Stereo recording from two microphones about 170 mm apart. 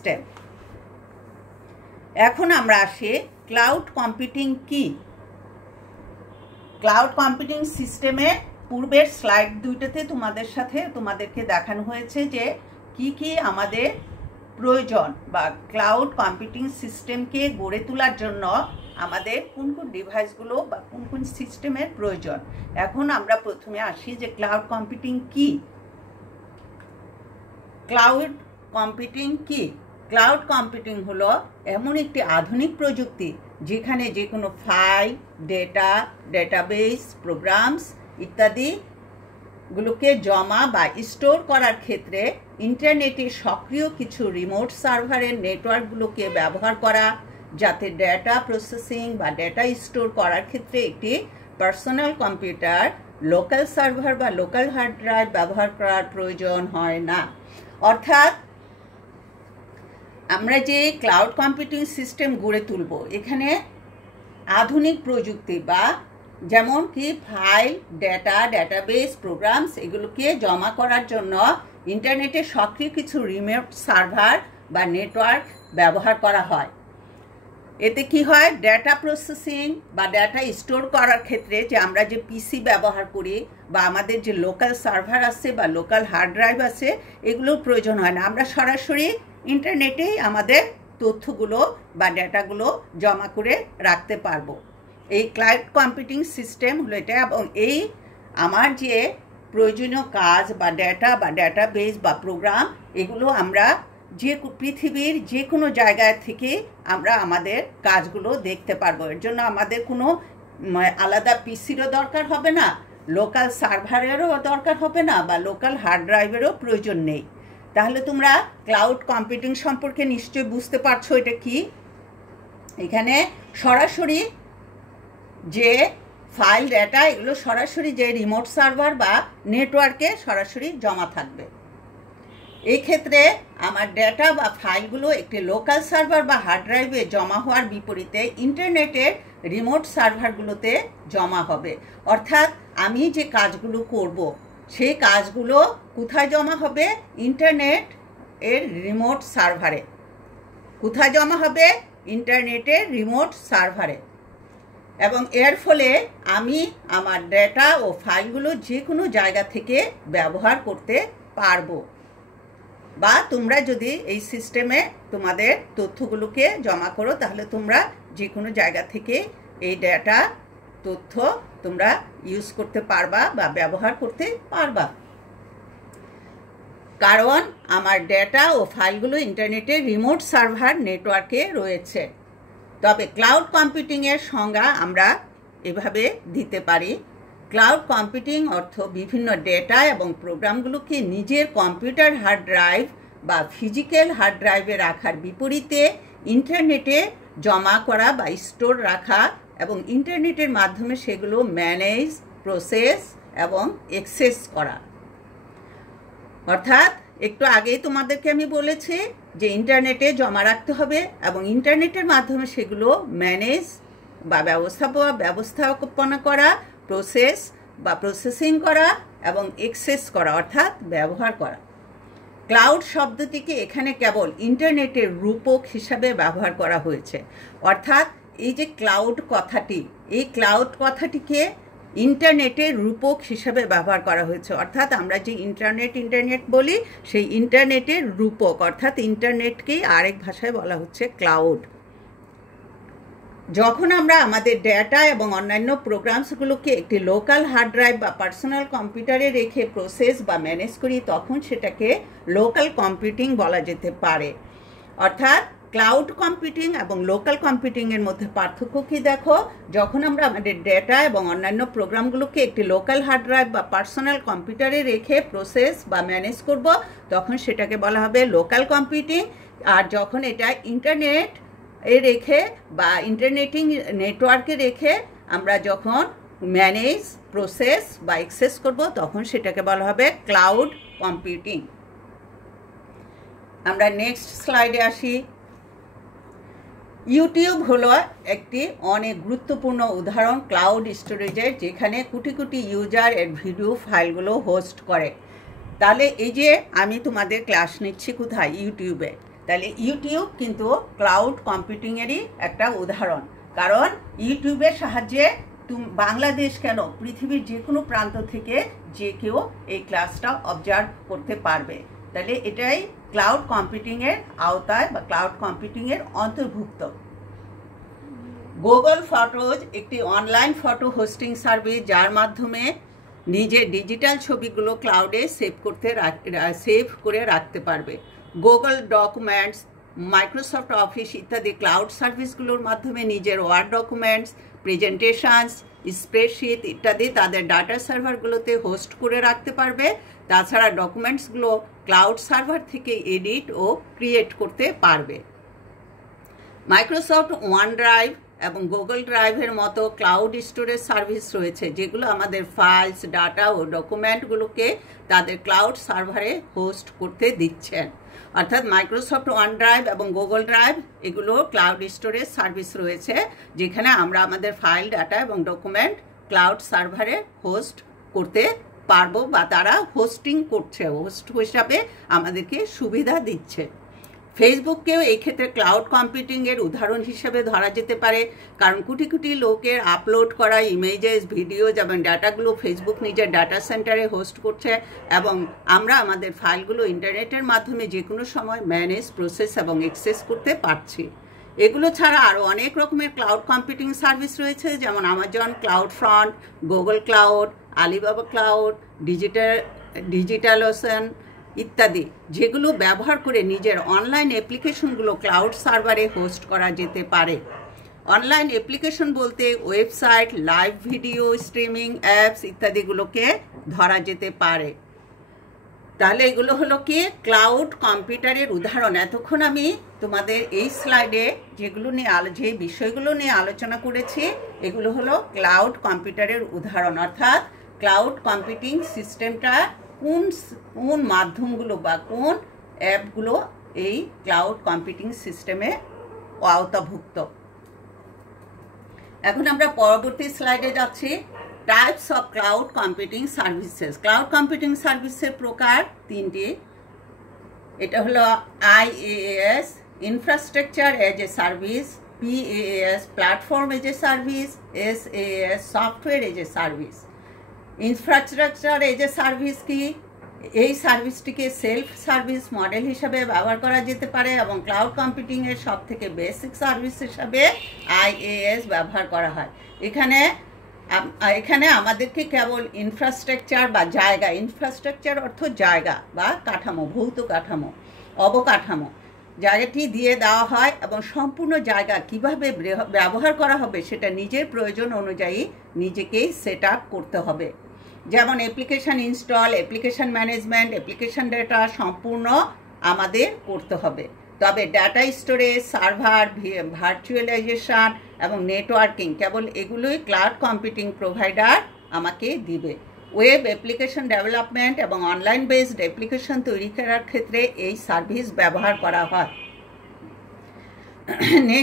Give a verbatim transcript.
Step. এখন আমরা আসি ক্লাউড কম্পিউটিং কি। ক্লাউড কম্পিউটিং সিস্টেমে পূর্বের স্লাইড দুইটাতে তোমাদের সাথে তোমাদেরকে দেখানো হয়েছে যে কি কি আমাদের প্রয়োজন বা ক্লাউড কম্পিউটিং সিস্টেমকে গড়ে তোলার জন্য আমাদের কোন কোন ডিভাইসগুলো বা কোন কোন সিস্টেমের প্রয়োজন। এখন আমরা প্রথমে আসি যে ক্লাউড কম্পিউটিং কি। ক্লাউড কম্পিউটিং কি? ক্লাউড কম্পিউটিং হলো এমন একটি আধুনিক প্রযুক্তি যেখানে যে কোনো ফাইল, ডেটা, ডেটাবেস, প্রোগ্রামস ইত্যাদিগুলোকে জমা বা স্টোর করার ক্ষেত্রে ইন্টারনেটে সক্রিয় কিছু রিমোট সার্ভারের নেটওয়ার্কগুলোকে ব্যবহার করা, যাতে ডেটা প্রসেসিং বা ডেটা স্টোর করার ক্ষেত্রে একটি পার্সোনাল কম্পিউটার, লোকাল সার্ভার বা লোকাল হার্ড ড্রাইভ ব্যবহার করার প্রয়োজন হয় না। অর্থাৎ আমরা যে ক্লাউড কম্পিউটিং সিস্টেম গড়ে তুলব, এখানে আধুনিক প্রযুক্তি বা যেমন কি ফাইল, ডেটা, ডেটাবেস, প্রোগ্রামস এগুলোকে জমা করার জন্য ইন্টারনেটে সক্রিয় কিছু রিমোট সার্ভার বা নেটওয়ার্ক ব্যবহার করা হয়। এতে কি হয়, ডেটা প্রসেসিং বা ডেটা স্টোর করার ক্ষেত্রে যে আমরা যে পিসি ব্যবহার করি বা আমাদের যে লোকাল সার্ভার আছে বা লোকাল হার্ড ড্রাইভ আছে এগুলোর প্রয়োজন হয় না। আমরা সরাসরি ইন্টারনেটেই আমাদের তথ্যগুলো বা ডেটাগুলো জমা করে রাখতে পারবো। এই ক্লাউড কম্পিউটিং সিস্টেম হলো এটা। এবং এই আমার যে প্রয়োজনীয় কাজ বা ডেটা বা ডেটাবেস বা প্রোগ্রাম এগুলো আমরা যে পৃথিবীর যে কোনো জায়গায় থেকে আমরা আমাদের কাজগুলো দেখতে পারবো। এর জন্য আমাদের কোনো আলাদা পিসিরও দরকার হবে না, লোকাল সার্ভারেরও দরকার হবে না বা লোকাল হার্ড ড্রাইভেরও প্রয়োজন নেই। তাহলে তোমরা ক্লাউড কম্পিউটিং সম্পর্কে নিশ্চয়ই বুঝতে পারছো এটা কি। এখানে সরাসরি যে ফাইল, ডেটা এগুলো সরাসরি যে রিমোট সার্ভার বা নেটওয়ার্কে সরাসরি জমা থাকবে। এই ক্ষেত্রে আমার ডেটা বা ফাইলগুলো একটি লোকাল সার্ভার বা হার্ড ড্রাইভে জমা হওয়ার বিপরীতে ইন্টারনেটের রিমোট সার্ভারগুলোতে জমা হবে। অর্থাৎ আমি যে কাজগুলো করব সেই কাজগুলো কোথায় জমা হবে, ইন্টারনেট এর রিমোট সার্ভারে। কোথায় জমা হবে, ইন্টারনেটের রিমোট সার্ভারে। এবং এর ফলে আমি আমার ডেটা ও ফাইলগুলো যে কোনো জায়গা থেকে ব্যবহার করতে পারবো। বা তোমরা যদি এই সিস্টেমে তোমাদের তথ্যগুলোকে জমা করো তাহলে তোমরা যে কোনো জায়গা থেকে এই ডেটা তথ্য তোমরা ইউজ করতে পারবা বা ব্যবহার করতে পারবা। কারণ আমার ডেটা ও ফাইলগুলো ইন্টারনেটে রিমোট সার্ভার নেটওয়ার্কে রয়েছে। তবে ক্লাউড কম্পিউটিংয়ের সংজ্ঞা আমরা এভাবে দিতে পারি। ক্লাউড কম্পিউটিং অর্থ বিভিন্ন ডেটা এবং প্রোগ্রামগুলোকে নিজের কম্পিউটার হার্ড ড্রাইভ বা ফিজিক্যাল হার্ড ড্রাইভে রাখার বিপরীতে ইন্টারনেটে জমা করা বা স্টোর রাখা এবং ইন্টারনেটের মাধ্যমে সেগুলো ম্যানেজ, প্রসেস এবং অ্যাক্সেস করা। অর্থাৎ একটু আগেই তোমাদেরকে আমি বলেছি যে ইন্টারনেটে জমা রাখতে হবে এবং ইন্টারনেটের মাধ্যমে সেগুলো ম্যানেজ বা ব্যবস্থাপনা ব্যবস্থাপনা করা, প্রসেস বা প্রসেসিং করা এবং অ্যাক্সেস করা অর্থাৎ ব্যবহার করা। ক্লাউড শব্দটিকে এখানে কেবল ইন্টারনেটের রূপক হিসাবে ব্যবহার করা হয়েছে। অর্থাৎ এই যে ক্লাউড কথাটি, এই ক্লাউড কথাটিকে ইন্টারনেটের রূপক হিসাবে ব্যবহার করা হয়েছে। অর্থাৎ আমরা যে ইন্টারনেট ইন্টারনেট বলি সেই ইন্টারনেটের রূপক অর্থাৎ ইন্টারনেটকেই আরেক ভাষায় বলা হচ্ছে ক্লাউড। যখন আমরা আমাদের ডেটা এবং অন্যান্য প্রোগ্রামসগুলোকে একটি লোকাল হার্ড ড্রাইভ বা পার্সোনাল কম্পিউটারে রেখে প্রসেস বা ম্যানেজ করি তখন সেটাকে লোকাল কম্পিউটিং বলা যেতে পারে। অর্থাৎ ক্লাউড কম্পিউটিং এবং লোকাল কম্পিউটিংয়ের মধ্যে পার্থক্য কি দেখো, যখন আমরা আমাদের ডেটা এবং অন্যান্য প্রোগ্রামগুলোকে একটি লোকাল হার্ড ড্রাইভ বা পার্সোনাল কম্পিউটারে রেখে প্রসেস বা ম্যানেজ করব তখন সেটাকে বলা হবে লোকাল কম্পিউটিং। আর যখন এটা ইন্টারনেট ए रेखे बा इंटरनेटिंग नेटवार्के रेखे आमरा जखन मैनेज प्रोसेस बा एक्सेस करब तखन सेटाके बला होबे क्लाउड कम्पिउटिंग। आमरा नेक्स्ट स्लाइडे आसि। यूट्यूब हलो एकटी अनेक गुरुत्वपूर्ण उदाहरण क्लाउड स्टोरेजेर, जेखाने कोटी कोटी यूजार एर भिडियो फाइलगुलो होस्ट करे। ताहले एई जे आमी तोमादेर क्लास निচ্ছি कोथाय यूट्यूबे, ताहले यूट्यूब किन्तु क्लाउड कम्पिउटिंगेरই একটা उदाहरण। कारण यूट्यूबेर साहाज्ये तुम बांग्लादेश केन पृथिवीर जे कोनो प्रान्त थेके जे केउ এই ক্লাসটা অবজার্ভ করতে পারবে। তাহলে এটাই ক্লাউড কম্পিউটিং এর আওতায় বা ক্লাউড কম্পিউটিং এর অন্তর্ভুক্ত। গুগল ফটোজ একটি অনলাইন ফটো হোস্টিং সার্ভিস, যার মাধ্যমে নিজের ডিজিটাল ছবিগুলো ক্লাউডে সেভ করতে সেভ করে রাখতে পারবে। গুগল ডকুমেন্টস, মাইক্রোসফট অফিস ইত্যাদি ক্লাউড সার্ভিসগুলোর মাধ্যমে নিজের ওয়ার্ড ডকুমেন্টস, প্রেজেন্টেশনস, স্প্রেডশিট ইত্যাদি তাদের ডাটা সার্ভারগুলোতে হোস্ট করে রাখতে পারবে। তাছাড়া ডকুমেন্টসগুলো ক্লাউড সার্ভার থেকে এডিট ও ক্রিয়েট করতে পারবে। মাইক্রোসফট ওয়ান ড্রাইভ এবং গুগল ড্রাইভের মতো ক্লাউড স্টোরেজ সার্ভিস রয়েছে, যেগুলো আমাদের ফাইলস, ডাটা ও ডকুমেন্টগুলোকে তাদের ক্লাউড সার্ভারে হোস্ট করতে দিচ্ছেন। অর্থাৎ মাইক্রোসফট ওয়ান ড্রাইভ এবং গুগল ড্রাইভ এগুলো ক্লাউড স্টোরেজ সার্ভিস রয়েছে, যেখানে আমরা আমাদের ফাইল, ডাটা এবং ডকুমেন্ট ক্লাউড সার্ভারে হোস্ট করতে পারবো বা তারা হোস্টিং করছে, হোস্ট হিসাবে আমাদেরকে সুবিধা দিচ্ছে। ফেসবুককেও এই ক্ষেত্রে ক্লাউড কম্পিউটিংয়ের উদাহরণ হিসেবে ধরা যেতে পারে, কারণ কোটি কোটি লোকের আপলোড করা ইমেজেস, ভিডিওজ এবং ডাটাগুলো ফেসবুক নিজের ডাটা সেন্টারে হোস্ট করছে এবং আমরা আমাদের ফাইলগুলো ইন্টারনেটের মাধ্যমে যে কোনো সময় ম্যানেজ, প্রসেস এবং অ্যাক্সেস করতে পারছি। এগুলো ছাড়া আরও অনেক রকমের ক্লাউড কম্পিউটিং সার্ভিস রয়েছে, যেমন Amazon cloud front, Google cloud, Alibaba cloud, digital ডিজিটালওশন ইত্যাদি, যেগুলো ব্যবহার করে নিজের অনলাইন অ্যাপ্লিকেশনগুলো ক্লাউড সার্ভারে হোস্ট করা যেতে পারে। অনলাইন অ্যাপ্লিকেশন বলতে website, live video streaming apps ইত্যাদিগুলোকে ধরা যেতে পারে। তাহলে এগুলো হলো কি ক্লাউড কম্পিউটারের উদাহরণ। এতক্ষণ আমি তোমাদের এই স্লাইডে যেগুলো নিয়ে আলো যে বিষয়গুলো নিয়ে আলোচনা করেছি এগুলো হলো ক্লাউড কম্পিউটারের উদাহরণ। অর্থাৎ ক্লাউড কম্পিউটিং সিস্টেমটা কোন কোন মাধ্যমগুলো বা কোন অ্যাপগুলো এই ক্লাউড কম্পিউটিং সিস্টেমে আওতাভুক্ত। এখন আমরা পরবর্তী স্লাইডে যাচ্ছি। Types of cloud computing services. Cloud computing সার্ভিসের প্রকার তিনটি। এটা হলো IAS, infrastructure as a service; PAS, platform as a service; SAS, software as a service. Infrastructure as a service কি? এই সার্ভিসটিকে সেলফ সার্ভিস মডেল হিসাবে ব্যবহার করা যেতে পারে এবং ক্লাউড কম্পিউটিংয়ের সব থেকে বেসিক সার্ভিস হিসাবে আইএএস ব্যবহার করা হয়। এখানে এখানে আমাদেরকে কেবল ইনফ্রাস্ট্রাকচার বা জায়গা, ইনফ্রাস্ট্রাকচার অর্থ জায়গা বা কাঠামো, ভৌত কাঠামো, অবকাঠামো, জায়গাটি দিয়ে দেওয়া হয় এবং সম্পূর্ণ জায়গা কিভাবে ব্যবহার করা হবে সেটা নিজের প্রয়োজন অনুযায়ী নিজেকেই সেট আপ করতে হবে। যেমন application install, application management, application data সম্পূর্ণ আমাদের করতে হবে। তবে ডাটা স্টোরেজ, সার্ভার, ভার্চুয়ালাইজেশন এবং নেটওয়ার্কিং কেবল এগুলোই ক্লাউড কম্পিউটিং প্রোভাইডার আমাকে দিবে। ওয়েব অ্যাপ্লিকেশন ডেভেলপমেন্ট এবং অনলাইন বেসড অ্যাপ্লিকেশন তৈরি করার ক্ষেত্রে এই সার্ভিস ব্যবহার করা হয়।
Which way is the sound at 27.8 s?
40° left (ahead or behind).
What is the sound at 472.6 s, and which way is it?
A woman's voice, 75° left (ahead or behind).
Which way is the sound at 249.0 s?
Centre (ahead or behind).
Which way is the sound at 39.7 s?
60° left (ahead or behind).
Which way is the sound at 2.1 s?
55° left (ahead or behind).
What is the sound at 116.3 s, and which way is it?
A woman's voice, 55° left (ahead or behind).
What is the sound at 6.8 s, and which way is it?
A woman's voice, 20° left (ahead or behind).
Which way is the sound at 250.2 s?
55° left (ahead or behind).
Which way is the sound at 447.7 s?
70° left (ahead or behind).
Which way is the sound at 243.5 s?
65° left (ahead or behind).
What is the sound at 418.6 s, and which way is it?
A woman's voice, 85° left.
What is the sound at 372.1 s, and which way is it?
Speech, 65° left (ahead or behind).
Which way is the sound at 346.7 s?
70° left (ahead or behind).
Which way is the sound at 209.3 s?
70° left (ahead or behind).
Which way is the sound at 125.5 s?
60° left (ahead or behind).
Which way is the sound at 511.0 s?
80° left.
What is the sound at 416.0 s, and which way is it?
Speech, 80° left.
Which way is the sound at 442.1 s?
75° left (ahead or behind).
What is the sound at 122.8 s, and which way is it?
A woman's voice, 55° left (ahead or behind).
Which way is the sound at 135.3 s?
70° left (ahead or behind).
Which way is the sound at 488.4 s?
60° left (ahead or behind).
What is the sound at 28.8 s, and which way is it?
Speech, 60° left (ahead or behind).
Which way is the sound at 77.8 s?
60° left (ahead or behind).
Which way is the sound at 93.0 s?
60° left (ahead or behind).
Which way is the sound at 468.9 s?
70° left (ahead or behind).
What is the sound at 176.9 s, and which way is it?
A woman's voice, 70° left (ahead or behind).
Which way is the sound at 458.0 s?
65° left (ahead or behind).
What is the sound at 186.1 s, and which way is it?
A woman's voice, 75° left (ahead or behind).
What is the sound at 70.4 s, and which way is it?
A woman's voice, 55° left (ahead or behind).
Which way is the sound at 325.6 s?
60° left (ahead or behind).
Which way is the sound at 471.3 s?
Centre (ahead or behind).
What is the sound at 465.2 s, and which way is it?
A woman's voice, 65° left (ahead or behind).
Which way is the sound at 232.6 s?
75° left (ahead or behind).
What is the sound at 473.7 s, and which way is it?
Speech, 60° left (ahead or behind).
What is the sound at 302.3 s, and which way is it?
Speech, 10° left (ahead or behind).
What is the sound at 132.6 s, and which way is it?
A woman's voice, 65° left (ahead or behind).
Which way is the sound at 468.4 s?
80° left.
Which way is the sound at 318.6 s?
30° left (ahead or behind).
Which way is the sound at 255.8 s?
60° left (ahead or behind).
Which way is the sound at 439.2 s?
60° left (ahead or behind).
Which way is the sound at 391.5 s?
70° left (ahead or behind).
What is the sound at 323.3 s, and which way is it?
Speech, 70° left (ahead or behind).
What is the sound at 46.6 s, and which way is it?
A woman's voice, 65° left (ahead or behind).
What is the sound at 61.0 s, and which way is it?
A woman's voice, 60° left (ahead or behind).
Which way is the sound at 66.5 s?
55° left (ahead or behind).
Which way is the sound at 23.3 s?
5° left (ahead or behind).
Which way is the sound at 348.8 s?
70° left (ahead or behind).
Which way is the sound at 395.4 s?
65° left (ahead or behind).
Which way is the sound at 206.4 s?
70° left (ahead or behind).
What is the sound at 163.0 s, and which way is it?
A woman's voice, 70° left (ahead or behind).